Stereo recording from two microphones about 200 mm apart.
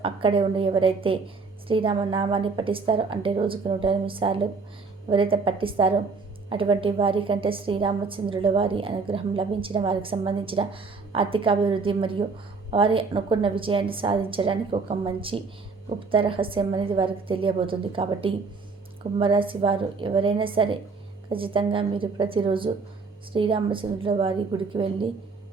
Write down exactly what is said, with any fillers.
అక్కడే ఉండి ఎవరైతే శ్రీరామ నామాన్ని పఠిస్తారో, అంటే రోజుకు నూట ఎనిమిది సార్లు ఎవరైతే పఠిస్తారో అటువంటి వారికంటే శ్రీరామచంద్రుల వారి అనుగ్రహం లభించిన వారికి సంబంధించిన ఆర్థికాభివృద్ధి మరియు వారి అనుకున్న విజయాన్ని సాధించడానికి ఒక మంచి గుప్త రహస్యం అనేది వారికి తెలియబోతుంది. కాబట్టి కుంభరాశి వారు ఎవరైనా సరే ఖచ్చితంగా మీరు ప్రతిరోజు శ్రీరామచంద్రుల వారి గుడికి వెళ్ళి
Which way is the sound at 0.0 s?
25° right (ahead or behind).